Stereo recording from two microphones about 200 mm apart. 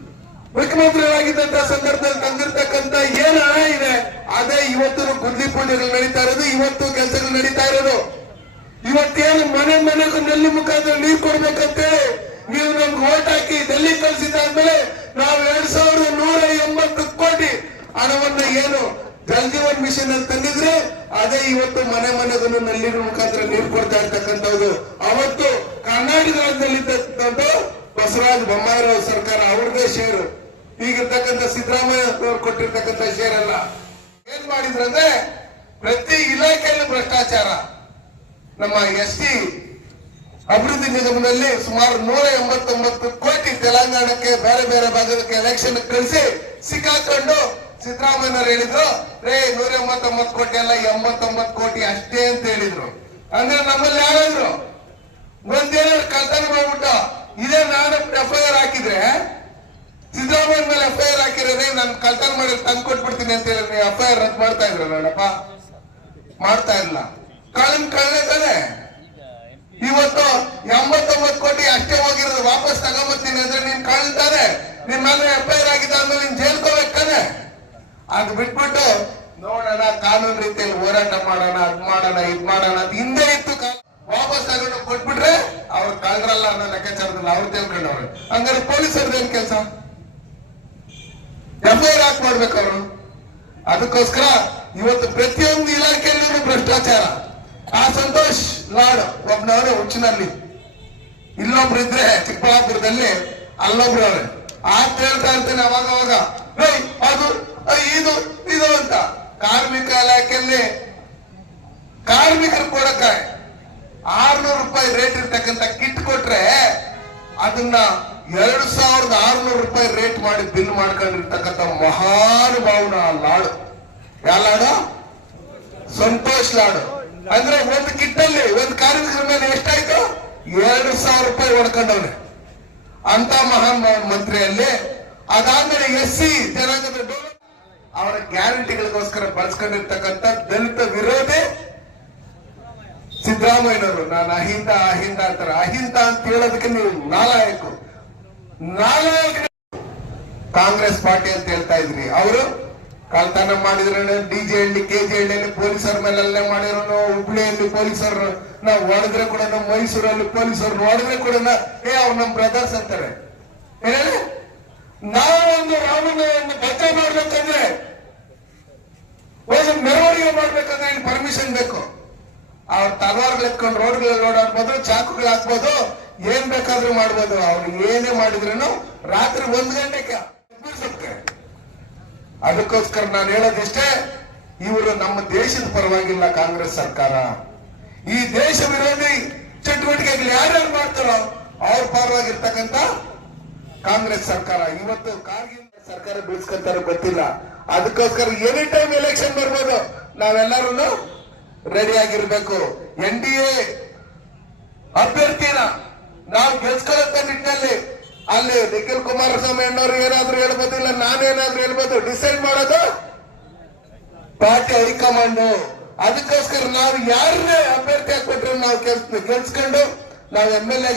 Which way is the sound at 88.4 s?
50° left (ahead or behind).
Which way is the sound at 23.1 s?
50° left (ahead or behind).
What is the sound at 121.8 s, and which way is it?
Speech, 50° left (ahead or behind).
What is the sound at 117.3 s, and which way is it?
Music, 55° left (ahead or behind).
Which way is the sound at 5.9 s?
50° left (ahead or behind).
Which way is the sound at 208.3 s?
45° left (ahead or behind).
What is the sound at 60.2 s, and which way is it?
A man's voice, 50° left (ahead or behind).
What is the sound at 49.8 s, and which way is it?
A man's voice, 50° left (ahead or behind).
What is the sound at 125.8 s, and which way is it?
Speech, 55° left (ahead or behind).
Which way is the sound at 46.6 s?
50° left (ahead or behind).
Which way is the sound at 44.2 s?
50° left (ahead or behind).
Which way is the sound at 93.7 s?
55° left (ahead or behind).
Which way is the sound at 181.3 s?
40° left (ahead or behind).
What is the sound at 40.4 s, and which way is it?
A man's voice, 55° left (ahead or behind).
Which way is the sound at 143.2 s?
55° left (ahead or behind).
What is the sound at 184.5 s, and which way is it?
A man's voice, 55° left (ahead or behind).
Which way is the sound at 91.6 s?
55° left (ahead or behind).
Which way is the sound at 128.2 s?
55° left (ahead or behind).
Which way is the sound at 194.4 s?
50° left (ahead or behind).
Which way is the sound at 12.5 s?
50° left (ahead or behind).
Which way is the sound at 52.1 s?
50° left (ahead or behind).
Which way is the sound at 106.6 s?
50° left (ahead or behind).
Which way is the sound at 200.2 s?
45° left (ahead or behind).